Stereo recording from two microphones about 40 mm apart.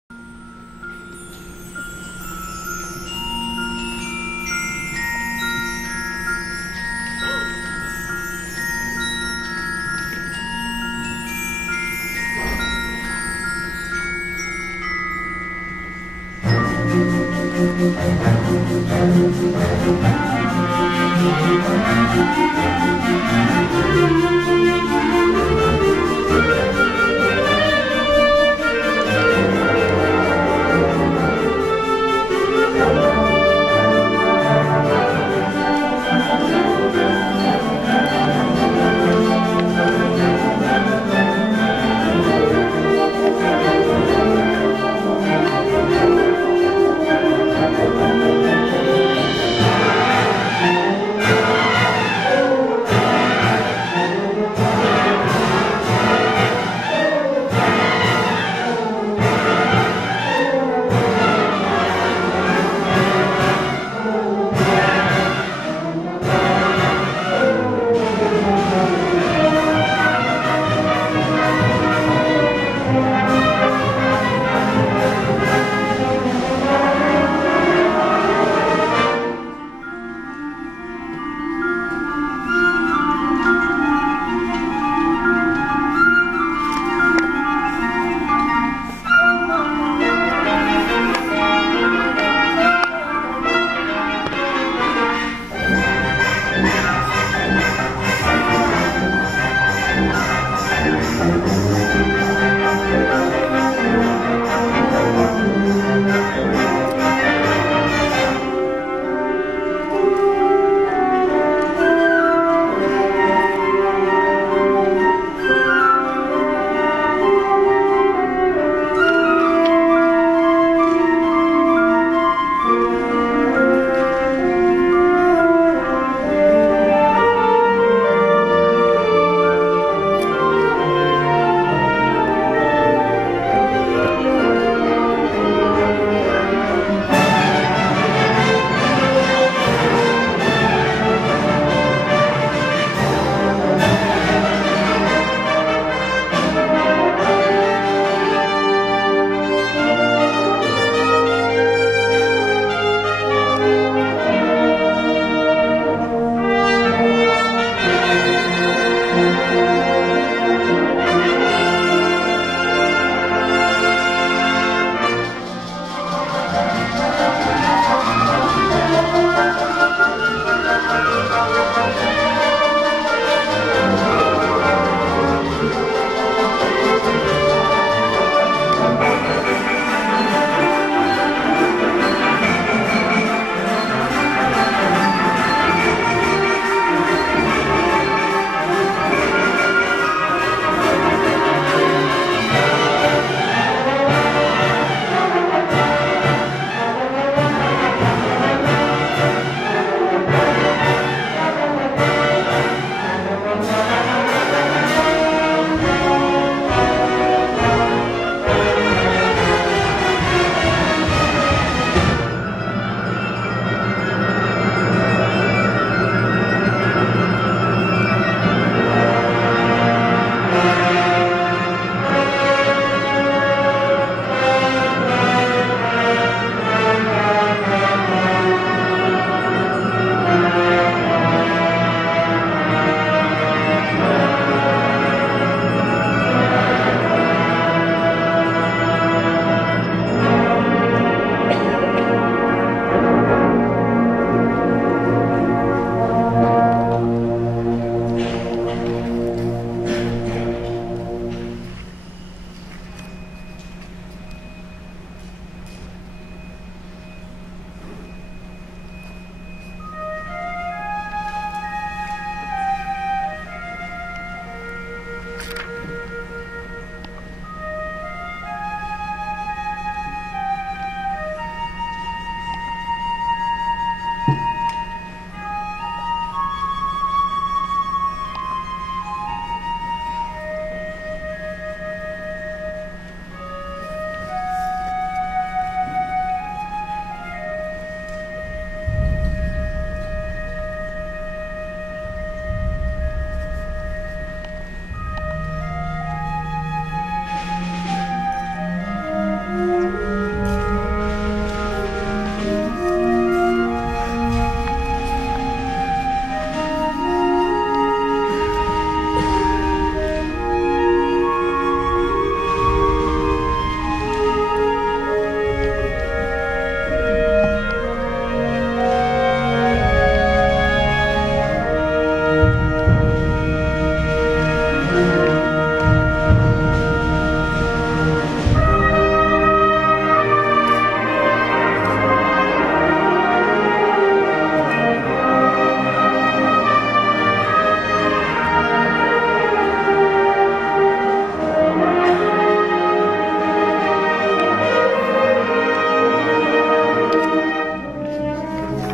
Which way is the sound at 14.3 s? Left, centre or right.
Centre.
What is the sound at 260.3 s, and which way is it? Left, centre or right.
Flute, centre.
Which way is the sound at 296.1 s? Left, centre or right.
Centre.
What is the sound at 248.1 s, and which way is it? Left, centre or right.
Music, centre.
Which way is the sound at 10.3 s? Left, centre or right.
Centre.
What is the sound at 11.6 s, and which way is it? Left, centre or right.
Glockenspiel, centre.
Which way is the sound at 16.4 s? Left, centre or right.
Centre.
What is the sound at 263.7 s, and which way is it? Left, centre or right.
Music, centre.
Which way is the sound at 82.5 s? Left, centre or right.
Centre.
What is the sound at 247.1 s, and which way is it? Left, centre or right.
Music, centre.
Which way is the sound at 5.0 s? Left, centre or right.
Centre.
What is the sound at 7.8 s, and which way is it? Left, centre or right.
Mallet percussion, centre.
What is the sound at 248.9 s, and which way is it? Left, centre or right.
Music, centre.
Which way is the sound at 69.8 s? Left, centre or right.
Centre.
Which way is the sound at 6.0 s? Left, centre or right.
Centre.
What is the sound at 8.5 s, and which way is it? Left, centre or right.
Music, centre.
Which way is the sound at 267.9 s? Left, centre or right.
Centre.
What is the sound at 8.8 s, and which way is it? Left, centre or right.
Music, centre.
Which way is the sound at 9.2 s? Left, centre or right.
Centre.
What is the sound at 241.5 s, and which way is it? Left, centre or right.
Brass instrument, centre.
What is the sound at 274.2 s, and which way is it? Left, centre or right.
Music, centre.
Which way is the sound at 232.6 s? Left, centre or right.
Centre.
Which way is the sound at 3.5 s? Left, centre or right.
Centre.